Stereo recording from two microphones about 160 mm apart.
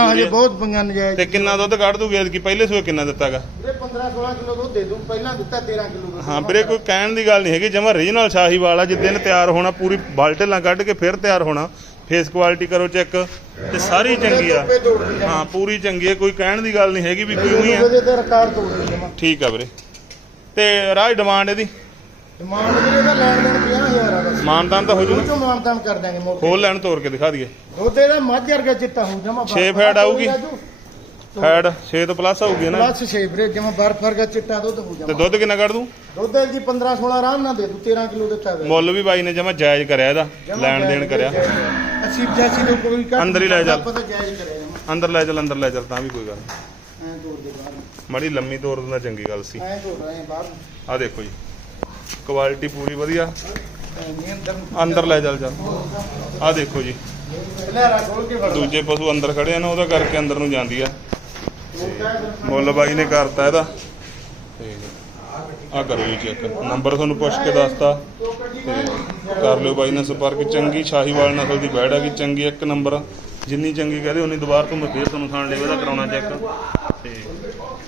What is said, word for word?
ਹਜੇ ਬਹੁਤ ਪੰਗਾ ਨਜਾਇਜ਼। ਤੇ ਕਿੰਨਾ ਦੁੱਧ ਕੱਢ ਦੂਗੀ ਐਤਕੀ? ਪਹਿਲੇ ਸੂਏ ਕਿੰਨਾ ਦਿੱਤਾਗਾ? ਵੀਰੇ ਪੰਦਰਾਂ ਸੋਲਾਂ ਕਿਲੋ ਦੁੱਧ ਦੇ ਦੂ, ਪਹਿਲਾਂ ਦਿੱਤਾ ਤੇਰਾਂ ਕਿਲੋ। ਹਾਂ ਵੀਰੇ ਕੋਈ ਕਹਿਣ ਦੀ ਗੱਲ ਨਹੀਂ ਹੈਗੀ, ਜਮਾਂ ਰੀਜਨਲ ਸ਼ਾਹੀਵਾਲ ਆ। ਜਿੱਦਣ ਤਿਆਰ ਹੋਣਾ ਪੂਰੀ ਬਾਲਟੇਲਾਂ ਕੱਢ ਕੇ ਫਿਰ ਤਿਆਰ ਹੋਣਾ। ਫੇਸ ਕੁਆਲਿਟੀ ਕਰੋ ਚੈੱਕ ਤੇ ਸਾਰੀ ਚੰਗੀ ਆ। ਹਾਂ ਪੂਰੀ ਚੰਗੀ ਹੈ, ਕੋਈ ਕਹਿਣ ਦੀ ਗੱਲ ਨਹੀਂ ਹੈਗੀ ਵੀ ਕੋਈ ਨਹੀਂ ਆ। ਠੀਕ ਆ ਵੀਰੇ। ਤੇ ਰਾਜ ਡਿਮਾਂਡ ਇਹਦੀ? ਡਿਮਾਂਡ ਵੀਰੇ ਦਾ ਲੈਣ ਦੇਣ ਪੰਜਾਹ ਹਜ਼ਾਰ ਆ ਬਸ। ਮਾਨਤਾਨ ਤਾਂ ਹੋ ਜੂ ਨਾ? ਮਾਨਤਾਨ ਕਰ ਦਾਂਗੇ। ਖੋਲ ਲੈਣ ਤੋੜ ਕੇ ਦਿਖਾ ਦਈਏ। ਉਹਦੇ ਦਾ ਮੱਝ ਵਰਗਾ ਚਿੱਟਾ ਹੋ ਜਮਾ। ਛੇ ਫੈਟ ਆਊਗੀ? ਫੈਟ ਛੇ ਤੋਂ ਪਲੱਸ ਆਊਗੀ ਨਾ? ਪਲੱਸ ਛੇ ਵੀਰੇ, ਜਮਾ ਬਰਫ ਵਰਗਾ ਚਿੱਟਾ ਦੁੱਧ ਹੋ ਜਾਵੇ। ਤੇ ਦੁੱਧ ਕਿੰਨਾ ਕੱਢ ਦੂੰ? ਦੁੱਧ ਜੀ ਪੰਦਰਾਂ ਸੋਲਾਂ ਆਰਾਮ ਨਾਲ ਦੇ ਦੂ, ਤੇਰਾਂ ਕਿਲੋ ਦਿੱਤਾ। ਮੁੱਲ ਵੀ ਬਾਈ ਨੇ ਜਮਾ ਜਾਇਜ਼ ਕਰਿਆ, ਇਹਦਾ ਲੈਣ ਦੇਣ ਕਰਿਆ। ਅੱਸੀ ਪਚਾਸੀ ਤੋਂ ਕੋਈ ਘੱਟ। ਅੰਦਰ ਹੀ ਲੈ ਚੱਲ, ਅੰਦਰ ਲੈ ਚੱਲ, ਅੰਦਰ ਲੈ ਚੱਲ, ਤਾਂ ਵੀ ਕੋਈ ਗੱਲ ਨਹੀਂ। ਮਾੜੀ ਲੰਮੀ ਤੋਰ ਦਿੰਦਾ, ਚੰਗੀ ਗੱਲ ਸੀ। ਆ ਦੇਖੋ ਜੀ ਕੁਆਲਿਟੀ ਪੂਰੀ ਵਧੀਆ। ਅੰਦਰ ਲੈ ਚੱਲ ਚੱਲ। ਆ ਦੇਖੋ ਜੀ ਦੂਜੇ ਪਸ਼ੂ ਅੰਦਰ ਖੜੇ ਆ ਨਾ, ਉਹਦਾ ਕਰਕੇ ਅੰਦਰ ਨੂੰ ਜਾਂਦੀ ਆ। ਮੁੱਲ ਬਾਈ ਨੇ ਕਰਤਾ ਇਹਦਾ। ਤੇ ਆ ਕਰੋ ਜੀ ਚੈੱਕ, ਨੰਬਰ ਤੁਹਾਨੂੰ ਪੁੱਛ ਕੇ ਦੱਸਤਾ ਤੇ ਕਰ ਲਿਓ ਬਾਈ ਨਾਲ ਸੰਪਰਕ। ਚੰਗੀ ਸ਼ਾਹੀਵਾਲ ਨਸਲ ਦੀ ਬੈੜ ਹੈਗੀ, ਚੰਗੀ ਇੱਕ ਨੰਬਰ। ਜਿੰਨੀ ਚੰਗੀ ਕਹਦੇ ਉਨੀ ਦੁਬਾਰ ਤੋਂ ਮੈਂ ਫੇਰ ਤੁਹਾਨੂੰ ਥਾਣ ਲੈਵੇ ਦਾ ਕਰਾਉਣਾ ਚੈੱਕ। ਤੇ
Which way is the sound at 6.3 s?
Centre (ahead or behind).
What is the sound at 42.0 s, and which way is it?
Speech, 80° left.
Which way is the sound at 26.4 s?
5° left (ahead or behind).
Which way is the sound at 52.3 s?
5° right (ahead or behind).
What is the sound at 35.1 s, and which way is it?
Speech, centre (ahead or behind).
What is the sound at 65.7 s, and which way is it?
A man's voice, 5° right (ahead or behind).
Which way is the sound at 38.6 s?
Centre (ahead or behind).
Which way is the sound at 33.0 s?
65° left (ahead or behind).